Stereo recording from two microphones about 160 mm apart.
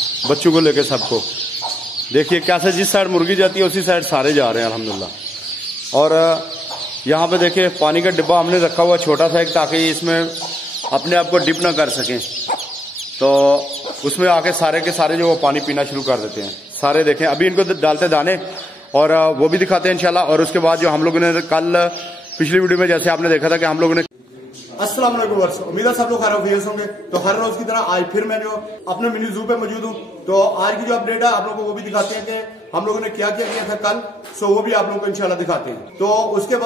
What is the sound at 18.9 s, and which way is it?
A man's voice, 10° left (ahead or behind).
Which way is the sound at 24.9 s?
25° left (ahead or behind).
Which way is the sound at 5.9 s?
15° left (ahead or behind).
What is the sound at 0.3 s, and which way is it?
A man's voice, 5° left (ahead or behind).